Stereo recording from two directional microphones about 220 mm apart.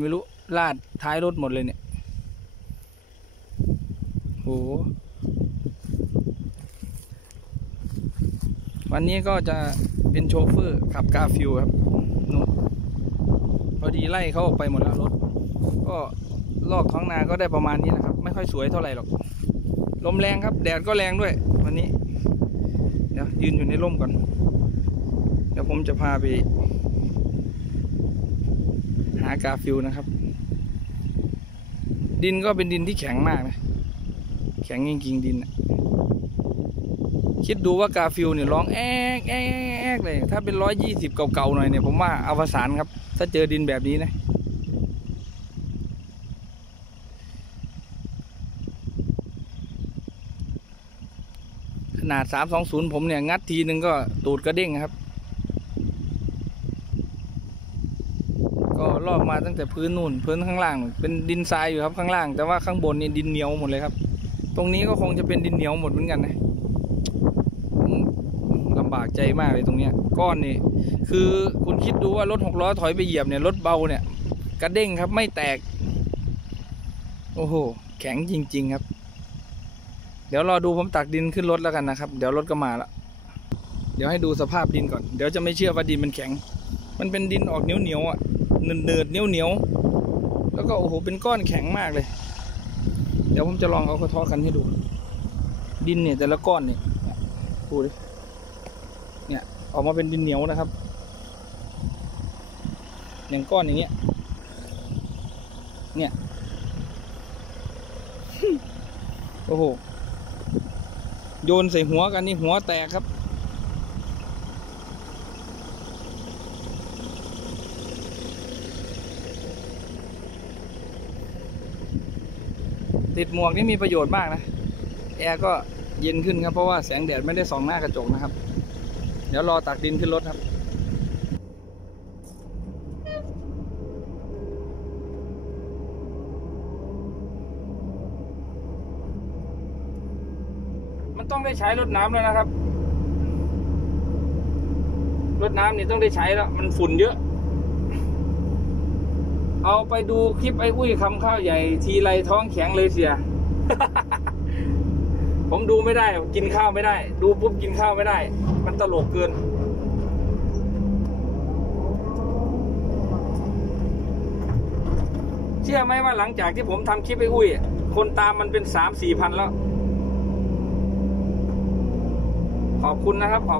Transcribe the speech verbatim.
ไม่รู้ลาดท้ายรถหมดเลยเนี่ยโหวันนี้ก็จะเป็นโชเฟอร์ขับกาฟิวครับนู่นพอดีไล่เขาออกไปหมดแล้วรถก็ลอกท้องนาก็ได้ประมาณนี้นะครับไม่ค่อยสวยเท่าไหร่หรอกลมแรงครับแดดก็แรงด้วยวันนี้เดี๋ยวยืนอยู่ในร่มก่อนเดี๋ยวผมจะพาไปหากาฟิวนะครับดินก็เป็นดินที่แข็งมากนะแข็งจริงๆดินคิดดูว่ากาฟิวเนี่ยร้องแอ๊กแอ๊กแอ๊กเลยถ้าเป็นร้อยยี่สิบเก่าๆหน่อยเนี่ยผมว่าอวสานครับถ้าเจอดินแบบนี้นะขนาดสามสองศูนย์ผมเนี่ยงัดทีนึงก็ตูดกระเด้งครับก็ลอกมาตั้งแต่พื้นนู่นพื้นข้างล่างเป็นดินทรายอยู่ครับข้างล่างแต่ว่าข้างบนนี่ดินเหนียวหมดเลยครับตรงนี้ก็คงจะเป็นดินเหนียวหมดเหมือนกันนะลำบากใจมากเลยตรงเนี้ยก้อนนี่คือคุณคิดดูว่ารถหกล้อถอยไปเหยียบเนี่ยรถเบาเนี่ยกระเด้งครับไม่แตกโอ้โหแข็งจริงๆครับเดี๋ยวรอดูผมตักดินขึ้นรถแล้วกันนะครับเดี๋ยวรถก็มาละเดี๋ยวให้ดูสภาพดินก่อนเดี๋ยวจะไม่เชื่อว่าดินมันแข็งมันเป็นดินออกเหนียวเหนียวอ่ะเนืดเนืดเหนียวเหนียวแล้วก็โอ้โหเป็นก้อนแข็งมากเลยเดี๋ยวผมจะลองเอากระเทาะกันให้ดูดินเนี่ยแต่ละก้อนเนี่ยดูดิเนี่ยออกมาเป็นดินเหนียวนะครับอย่างก้อนอย่างเงี้ยเนี่ยโอ้โหโยนใส่หัวกันนี่หัวแตกครับติดหมวกนี่มีประโยชน์มากนะแอร์ก็เย็นขึ้นครับเพราะว่าแสงแดดไม่ได้ส่องหน้ากระจกนะครับเดี๋ยวรอตักดินขึ้นรถครับมันต้องได้ใช้รถน้ำแล้วนะครับรถน้ำนี่ต้องได้ใช้แล้วมันฝุ่นเยอะเอาไปดูคลิปไอ้อุ้ยคำข้าวใหญ่ทีไรท้องแข็งเลยเสีย ผมดูไม่ได้กินข้าวไม่ได้ดูปุ๊บกินข้าวไม่ได้มันตลกเกินเชื่อไหมว่าหลังจากที่ผมทำคลิปไอ้อุ้ยคนตามมันเป็นสามสี่พันแล้วขอบคุณนะครับขอบ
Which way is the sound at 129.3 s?
15° left (ahead or behind).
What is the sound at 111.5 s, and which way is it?
Speech, 30° left (ahead or behind).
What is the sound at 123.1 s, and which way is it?
Speech, 10° left (ahead or behind).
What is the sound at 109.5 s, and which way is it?
Speech, 20° left (ahead or behind).